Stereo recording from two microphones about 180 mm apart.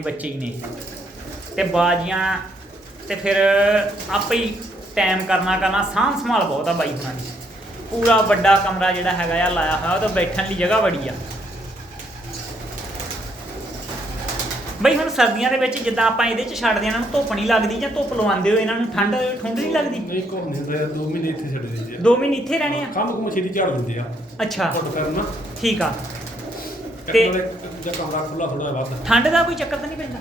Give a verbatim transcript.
ਬੱਚੇ ਨੇ ਤੇ ਬਾਜ਼ੀਆਂ ਤੇ ਫਿਰ ਆਪੇ ਹੀ ਟਾਈਮ ਕਰਨਾ ਕਰਨਾ ਸਾਂਭ ਸੰਭਾਲ ਬਹੁਤ ਆ ਬਾਈ ਹੁਣਾਂ ਦੀ। ਪੂਰਾ ਵੱਡਾ ਕਮਰਾ ਜਿਹੜਾ ਹੈਗਾ ਆ ਲਾਇਆ ਹੋਇਆ, ਉਹ ਤਾਂ ਬੈਠਣ ਲਈ ਜਗ੍ਹਾ ਬੜੀ ਆ ਬਈ। ਹੁਣ ਸਰਦੀਆਂ ਦੇ ਵਿੱਚ ਜਿੱਦਾਂ ਆਪਾਂ ਇਹਦੇ 'ਚ ਛੱਡਦੇ ਇਹਨਾਂ ਨੂੰ ਧੁੱਪ ਨਹੀਂ ਲੱਗਦੀ ਜਾਂ ਧੁੱਪ ਲਵਾਉਂਦੇ ਹੋ ਇਹਨਾਂ ਨੂੰ ਠੰਡ ਠੁੰਡ ਨਹੀਂ ਲੱਗਦੀ? ਨਹੀਂ ਕੋਈ ਨਹੀਂ ਹੁੰਦਾ, ਦੋ ਮਹੀਨੇ ਇੱਥੇ ਛੱਡ ਦਿੰਦੇ ਆ। ਦੋ ਮਹੀਨੇ ਇੱਥੇ ਰਹਿਣੇ ਆ? ਕੰਮ ਕੁਮ ਛੇਤੀ ਝਾੜ ਦਿੰਦੇ ਆ। ਅੱਛਾ ਕਰਨਾ ਠੀਕ ਆ। ਤੇ ਕਮਰਾ ਖੁੱਲਾ ਥੋੜਾ ਵੱਧ ਠੰਡ ਦਾ ਕੋਈ ਚੱਕਰ ਤਾਂ ਨਹੀਂ ਪੈਂਦਾ?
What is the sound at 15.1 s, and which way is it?
A woman's voice, centre (ahead or behind).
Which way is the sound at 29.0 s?
5° right (ahead or behind).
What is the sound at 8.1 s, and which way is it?
Speech, 5° left (ahead or behind).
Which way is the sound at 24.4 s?
Centre (ahead or behind).